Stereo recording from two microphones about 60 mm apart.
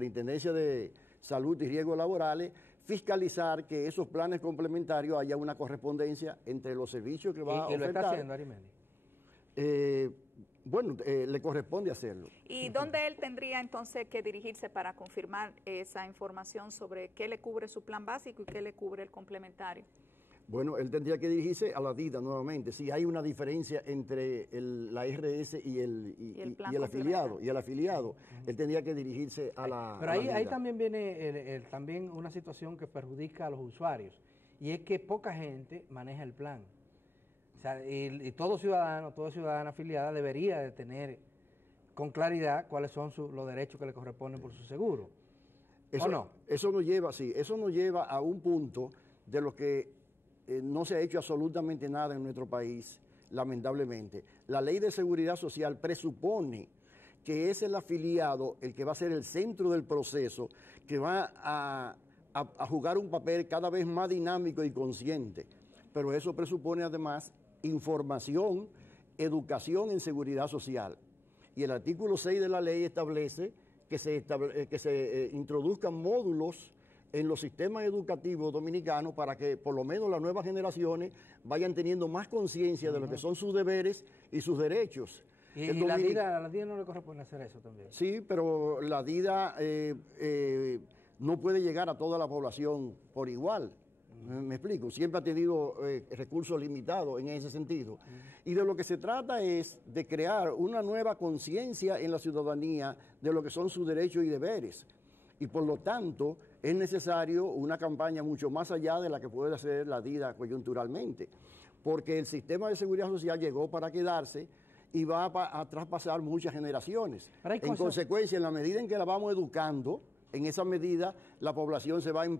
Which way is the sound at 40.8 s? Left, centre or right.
Right.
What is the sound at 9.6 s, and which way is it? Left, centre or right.
A man's voice, right.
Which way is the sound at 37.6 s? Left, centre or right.
Right.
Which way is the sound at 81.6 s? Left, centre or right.
Right.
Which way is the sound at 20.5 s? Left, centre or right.
Right.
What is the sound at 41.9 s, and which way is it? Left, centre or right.
A man's voice, right.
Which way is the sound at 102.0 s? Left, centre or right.
Right.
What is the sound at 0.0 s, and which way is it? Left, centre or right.
A man's voice, right.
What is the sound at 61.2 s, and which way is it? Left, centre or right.
A man's voice, right.